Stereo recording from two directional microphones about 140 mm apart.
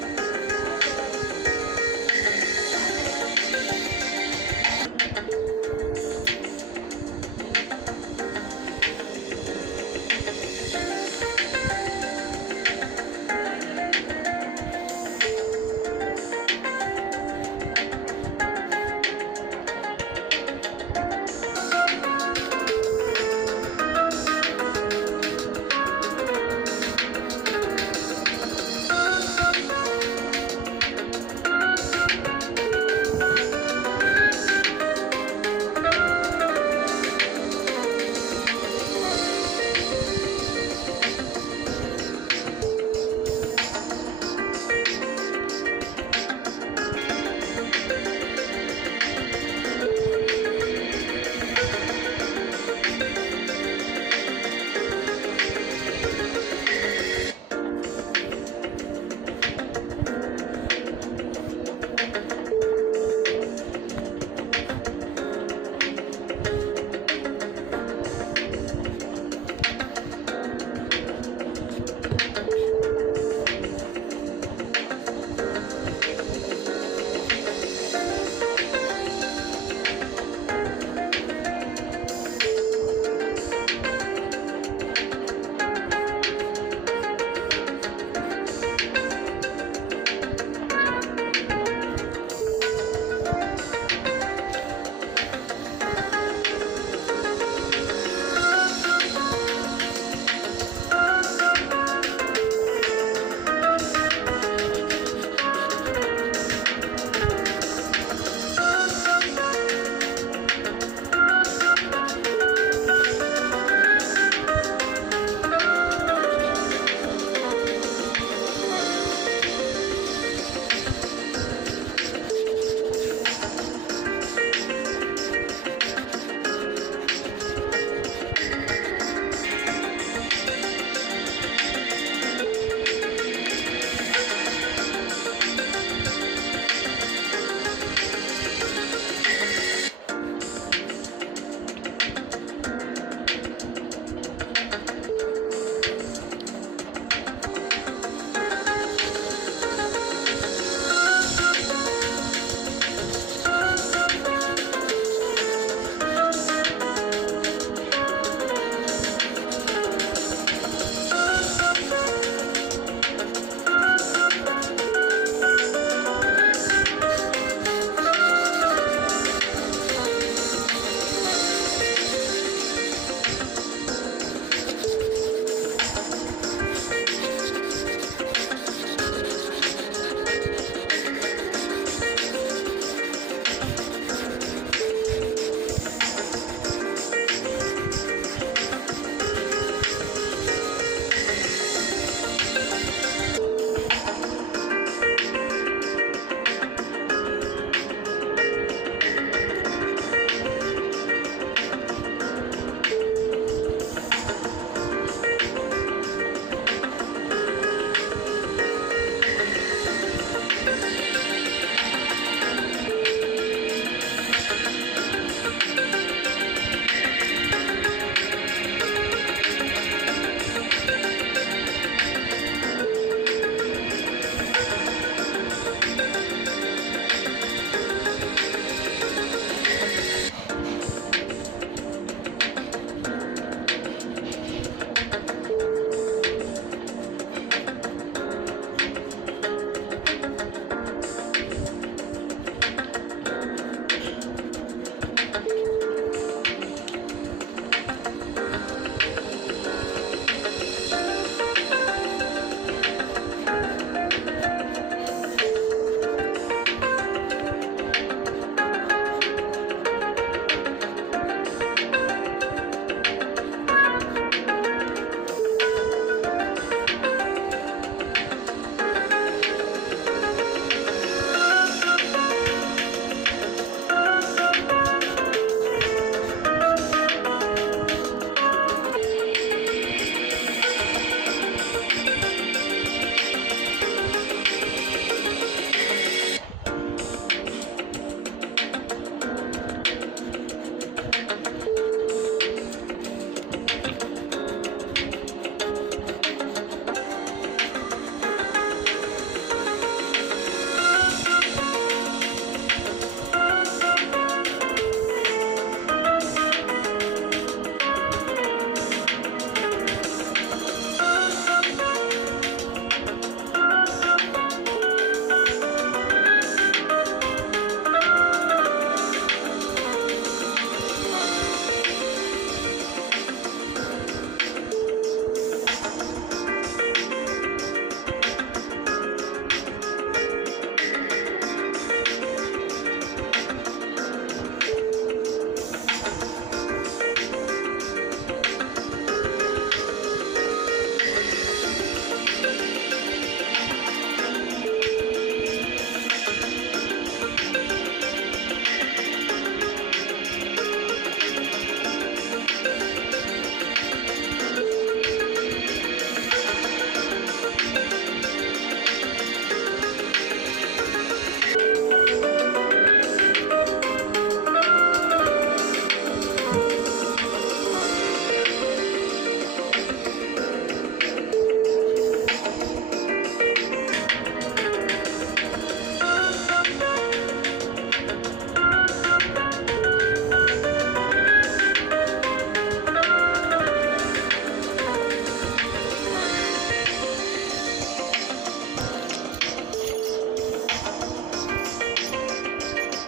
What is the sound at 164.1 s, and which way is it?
Music, 35° right (ahead or behind).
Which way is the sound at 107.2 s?
30° right (ahead or behind).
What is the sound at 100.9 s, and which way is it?
Music, 30° right (ahead or behind).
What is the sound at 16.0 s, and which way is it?
Music, 40° right (ahead or behind).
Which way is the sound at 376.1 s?
40° right (ahead or behind).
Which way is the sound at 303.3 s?
55° right (ahead or behind).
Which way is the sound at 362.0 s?
60° right (ahead or behind).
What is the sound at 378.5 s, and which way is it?
Music, 40° right (ahead or behind).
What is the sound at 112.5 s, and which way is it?
Music, 30° right (ahead or behind).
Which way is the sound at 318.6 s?
30° right (ahead or behind).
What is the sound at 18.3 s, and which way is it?
Music, 35° right (ahead or behind).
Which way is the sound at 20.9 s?
40° right (ahead or behind).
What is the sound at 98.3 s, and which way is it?
Music, 30° right (ahead or behind).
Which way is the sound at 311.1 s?
55° right (ahead or behind).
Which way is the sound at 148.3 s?
35° right (ahead or behind).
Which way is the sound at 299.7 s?
50° right (ahead or behind).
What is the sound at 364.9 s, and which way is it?
Music, 35° right (ahead or behind).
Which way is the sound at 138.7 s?
40° right (ahead or behind).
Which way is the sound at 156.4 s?
40° right (ahead or behind).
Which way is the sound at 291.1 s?
40° right (ahead or behind).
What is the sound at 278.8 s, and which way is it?
Music, 40° right (ahead or behind).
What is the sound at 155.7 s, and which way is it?
Music, 15° right (ahead or behind).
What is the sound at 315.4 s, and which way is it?
Music, 55° right (ahead or behind).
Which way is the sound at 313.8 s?
50° right (ahead or behind).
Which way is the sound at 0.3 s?
40° right (ahead or behind).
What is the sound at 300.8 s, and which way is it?
Music, 55° right (ahead or behind).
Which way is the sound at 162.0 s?
35° right (ahead or behind).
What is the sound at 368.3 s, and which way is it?
Music, 60° right (ahead or behind).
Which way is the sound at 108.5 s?
30° right (ahead or behind).